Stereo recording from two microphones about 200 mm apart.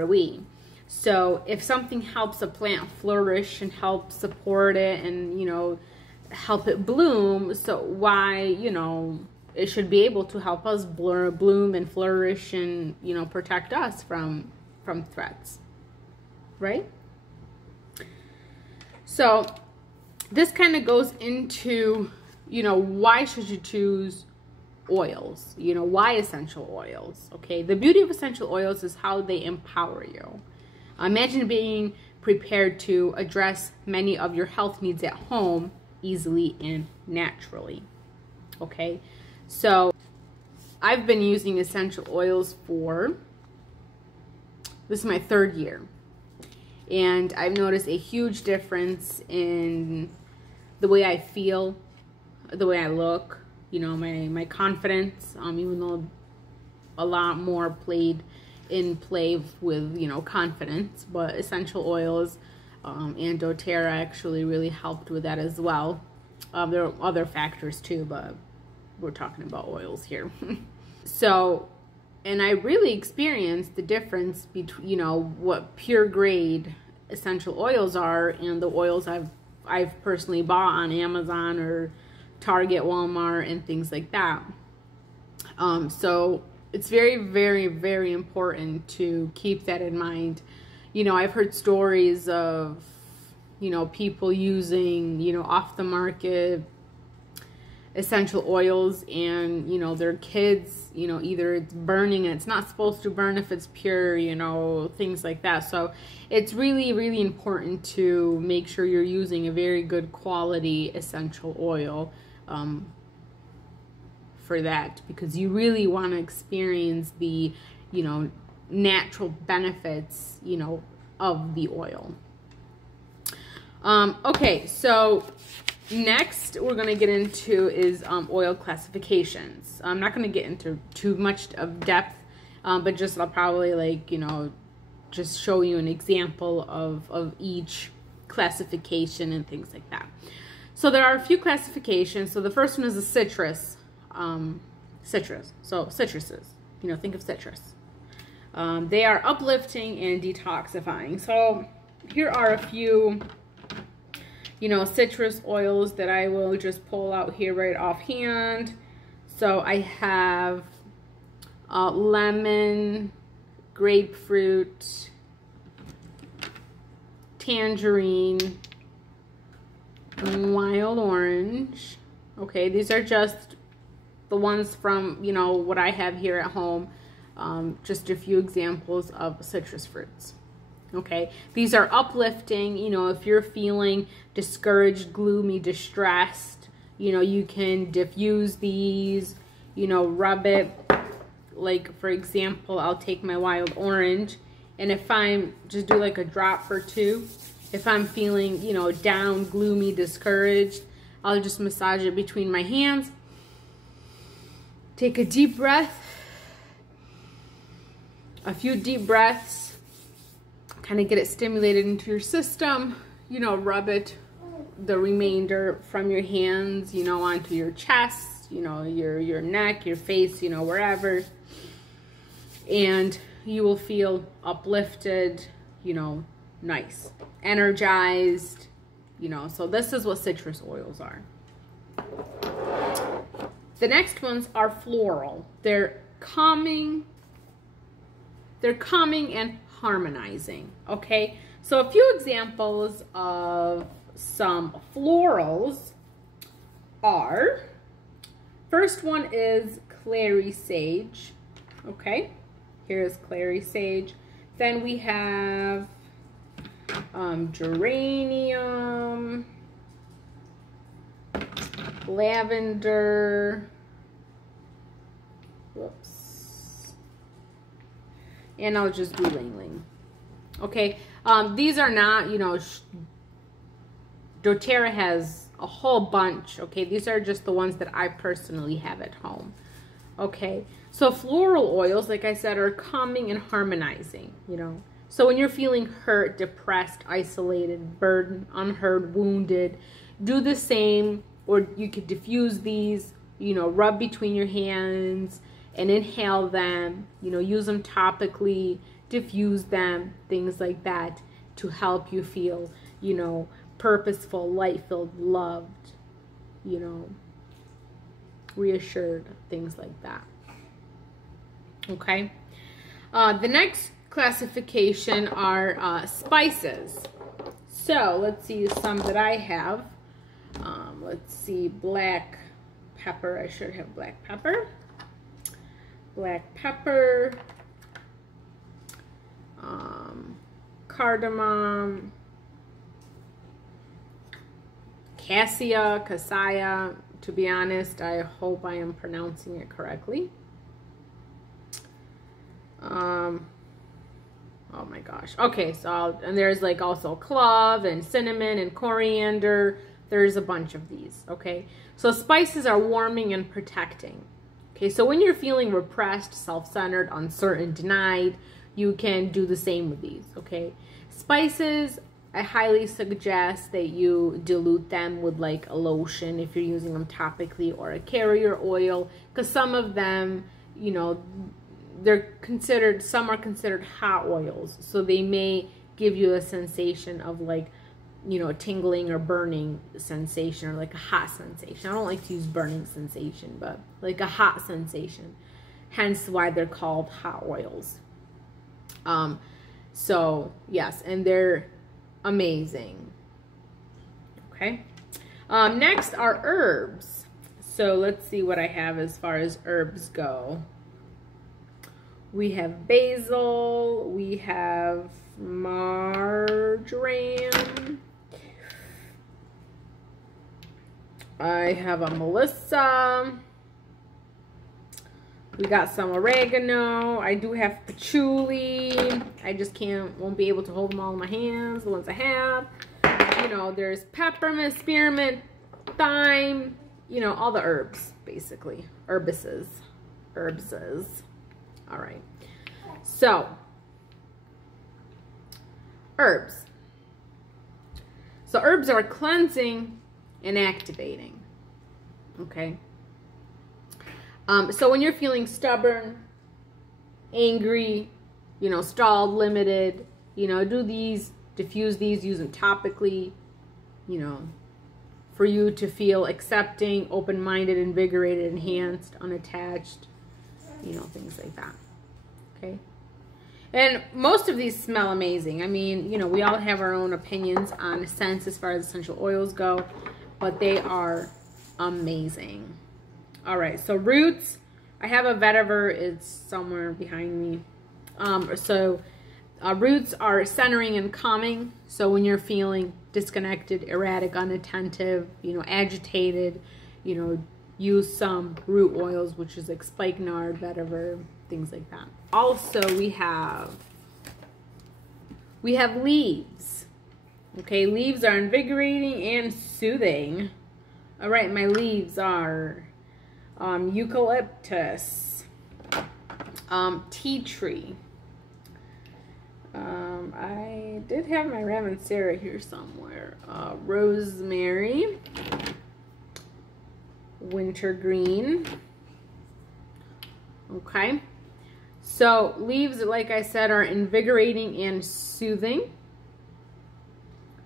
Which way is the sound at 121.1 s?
Centre (ahead or behind).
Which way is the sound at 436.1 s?
5° right (ahead or behind).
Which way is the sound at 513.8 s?
5° right (ahead or behind).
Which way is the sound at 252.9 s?
5° right (ahead or behind).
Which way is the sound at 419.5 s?
Centre (ahead or behind).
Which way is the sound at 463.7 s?
Centre (ahead or behind).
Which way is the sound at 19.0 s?
Centre (ahead or behind).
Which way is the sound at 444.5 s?
5° right (ahead or behind).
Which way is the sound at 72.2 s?
Centre (ahead or behind).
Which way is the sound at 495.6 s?
5° right (ahead or behind).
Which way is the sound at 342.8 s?
5° right (ahead or behind).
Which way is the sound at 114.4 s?
Centre (ahead or behind).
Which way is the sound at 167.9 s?
Centre (ahead or behind).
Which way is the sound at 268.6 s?
5° right (ahead or behind).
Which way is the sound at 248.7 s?
10° right (ahead or behind).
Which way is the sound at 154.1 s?
5° right (ahead or behind).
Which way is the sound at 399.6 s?
10° right (ahead or behind).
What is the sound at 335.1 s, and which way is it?
Speech, centre (ahead or behind).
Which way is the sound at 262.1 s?
Centre (ahead or behind).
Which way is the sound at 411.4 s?
5° right (ahead or behind).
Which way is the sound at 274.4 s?
Centre (ahead or behind).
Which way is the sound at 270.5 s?
Centre (ahead or behind).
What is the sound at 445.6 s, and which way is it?
A woman's voice, 10° right (ahead or behind).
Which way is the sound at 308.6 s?
5° left (ahead or behind).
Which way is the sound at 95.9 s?
Centre (ahead or behind).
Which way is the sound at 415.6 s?
Centre (ahead or behind).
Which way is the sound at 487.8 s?
Centre (ahead or behind).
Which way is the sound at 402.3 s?
5° right (ahead or behind).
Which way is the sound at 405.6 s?
5° right (ahead or behind).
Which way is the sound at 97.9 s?
Centre (ahead or behind).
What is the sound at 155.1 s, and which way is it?
Speech, 5° right (ahead or behind).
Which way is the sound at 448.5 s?
Centre (ahead or behind).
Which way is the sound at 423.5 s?
5° right (ahead or behind).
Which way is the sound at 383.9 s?
5° right (ahead or behind).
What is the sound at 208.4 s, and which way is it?
Speech, centre (ahead or behind).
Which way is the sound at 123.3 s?
Centre (ahead or behind).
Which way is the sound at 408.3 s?
Centre (ahead or behind).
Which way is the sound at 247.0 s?
10° right (ahead or behind).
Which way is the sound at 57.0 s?
Centre (ahead or behind).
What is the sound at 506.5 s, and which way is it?
A woman's voice, centre (ahead or behind).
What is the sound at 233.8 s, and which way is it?
A woman's voice, 5° right (ahead or behind).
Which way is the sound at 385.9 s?
5° right (ahead or behind).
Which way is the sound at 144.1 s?
Centre (ahead or behind).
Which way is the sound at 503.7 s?
5° right (ahead or behind).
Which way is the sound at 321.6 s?
10° right (ahead or behind).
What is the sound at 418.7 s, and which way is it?
Speech, 25° right (ahead or behind).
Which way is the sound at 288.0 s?
Centre (ahead or behind).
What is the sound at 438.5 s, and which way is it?
A woman's voice, 5° right (ahead or behind).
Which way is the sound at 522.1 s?
Centre (ahead or behind).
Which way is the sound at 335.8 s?
Centre (ahead or behind).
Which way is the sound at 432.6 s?
Centre (ahead or behind).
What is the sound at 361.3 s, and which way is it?
A woman's voice, centre (ahead or behind).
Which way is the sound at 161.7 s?
Centre (ahead or behind).